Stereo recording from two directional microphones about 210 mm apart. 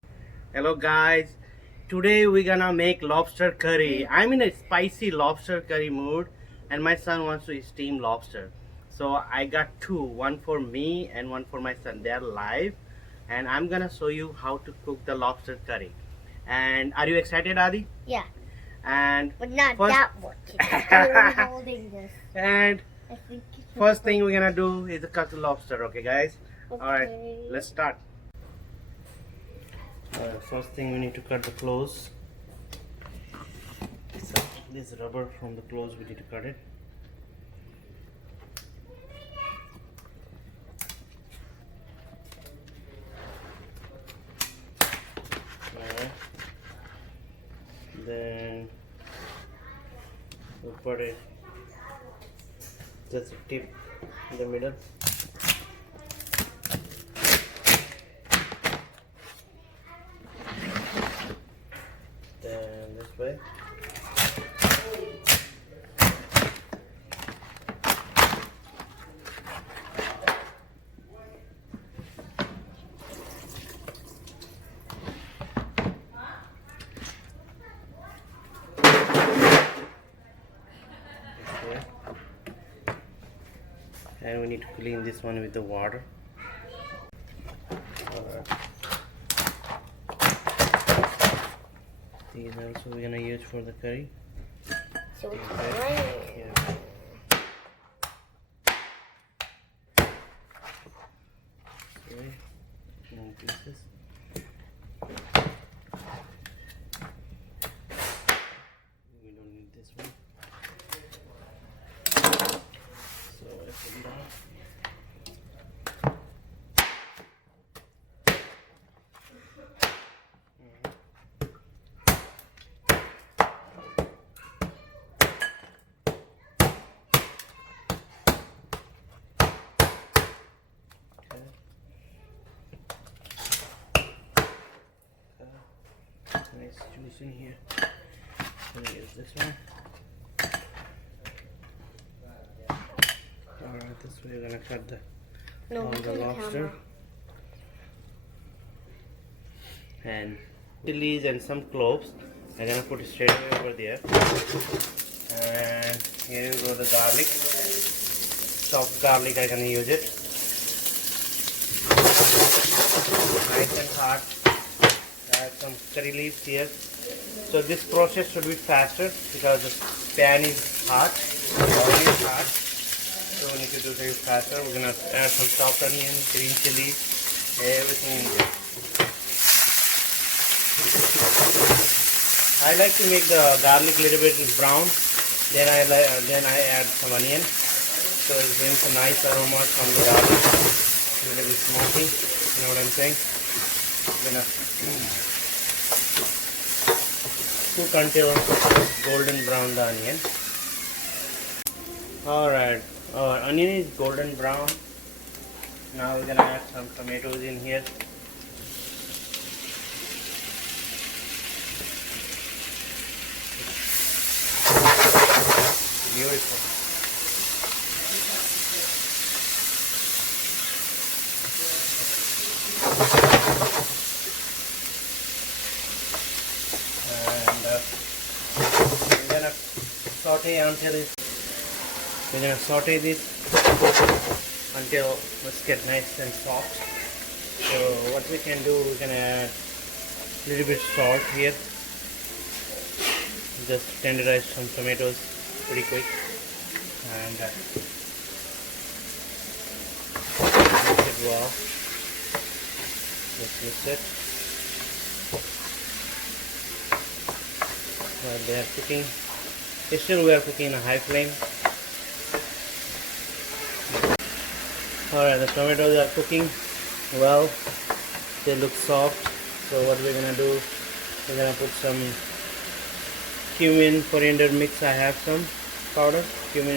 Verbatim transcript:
Hello guys, today we're gonna make lobster curry. I'm in a spicy lobster curry mood and my son wants to steam lobster. So I got two, one for me and one for my son. They're live and I'm gonna show you how to cook the lobster curry. And are you excited, Adi? Yeah. And but not first, that one. I'm holding this. And first thing we're gonna do is cut the lobster, okay guys? Okay. Alright, let's start. Uh, first thing we need to cut the clothes. So this rubber from the clothes, we need to cut it. Right. Then we'll put it just a tip in the middle. Then this way. Okay. And we need to clean this one with the water. Alright. These also we're gonna use for the curry. So it's okay. Yeah. Okay. Long pieces. We don't need this one. So I put it down. Nice juice in here. I'm gonna use this one. Alright, this way we're gonna cut the, no, all the lobster. Hammer. And chilies and some cloves. I'm gonna put it straight away over there. And here you go the garlic. Chopped garlic, I'm gonna use it. Nice and hot. Add some curry leaves here. So this process should be faster because the pan is hot, the oil is hot. So we need to do this faster. We're gonna add some chopped onion, green chili, everything in there. I like to make the garlic a little bit brown. Then I uh, then I add some onion. So it brings a nice aroma from the garlic. A little bit smoky. You know what I'm saying? I'm gonna cook until golden brown the onion. Alright, our onion is golden brown. Now we're gonna add some tomatoes in here. Beautiful. Saute until it, we're gonna saute this until it's get nice and soft. So what we can do, we're gonna add a little bit salt here. Just tenderize some tomatoes pretty quick, and uh, mix it well. Just mix it. While they are cooking. Still we are cooking in a high flame. Alright, the tomatoes are cooking well. They look soft. So what we're gonna do, we're gonna put some cumin, coriander mix. I have some powder, cumin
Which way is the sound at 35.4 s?
30° left (ahead or behind).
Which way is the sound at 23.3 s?
15° right (ahead or behind).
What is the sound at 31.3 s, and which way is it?
Speech, 40° left (ahead or behind).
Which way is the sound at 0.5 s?
5° left (ahead or behind).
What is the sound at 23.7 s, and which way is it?
Speech, 5° left (ahead or behind).